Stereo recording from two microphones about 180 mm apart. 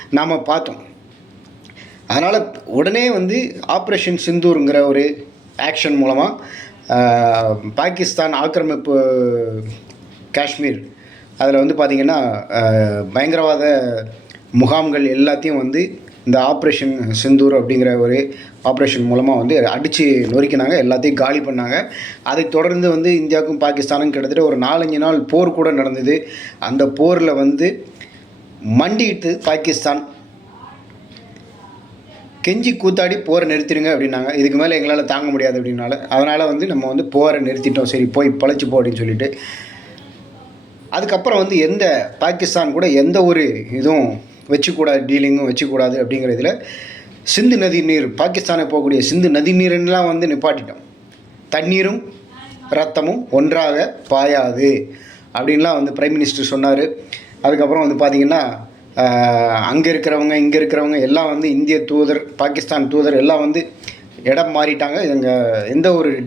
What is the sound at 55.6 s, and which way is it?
A man's voice, 20° left (ahead or behind).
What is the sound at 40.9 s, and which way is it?
A man's voice, 15° left (ahead or behind).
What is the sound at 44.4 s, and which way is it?
A man's voice, 15° left (ahead or behind).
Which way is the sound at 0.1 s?
15° left (ahead or behind).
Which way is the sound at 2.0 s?
15° left (ahead or behind).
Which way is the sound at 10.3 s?
20° left (ahead or behind).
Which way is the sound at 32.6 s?
20° left (ahead or behind).